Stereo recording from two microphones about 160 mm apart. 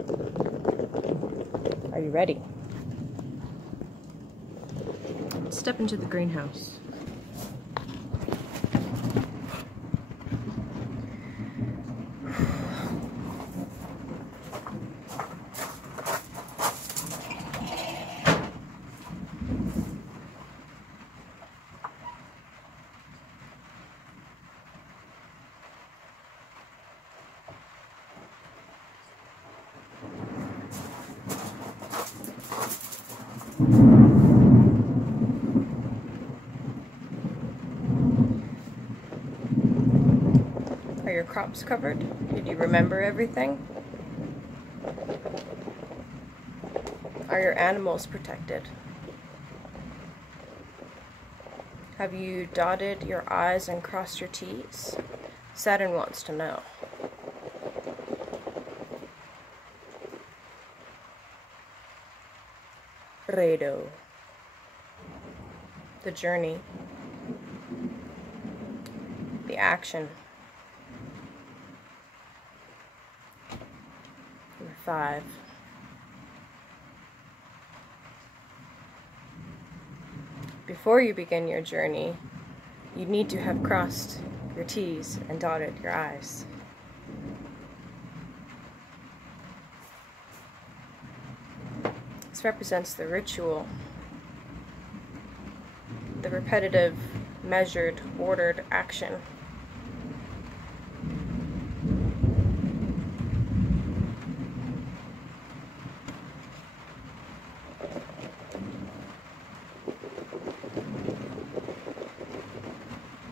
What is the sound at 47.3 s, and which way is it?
Speech, 5° right (ahead or behind).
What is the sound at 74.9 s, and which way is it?
Speech, 5° right (ahead or behind).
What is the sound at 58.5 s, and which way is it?
Vehicle, 10° right (ahead or behind).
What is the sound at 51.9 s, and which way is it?
Speech, centre (ahead or behind).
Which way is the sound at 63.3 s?
5° right (ahead or behind).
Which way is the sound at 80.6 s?
Centre (ahead or behind).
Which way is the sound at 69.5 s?
Centre (ahead or behind).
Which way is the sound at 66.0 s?
5° right (ahead or behind).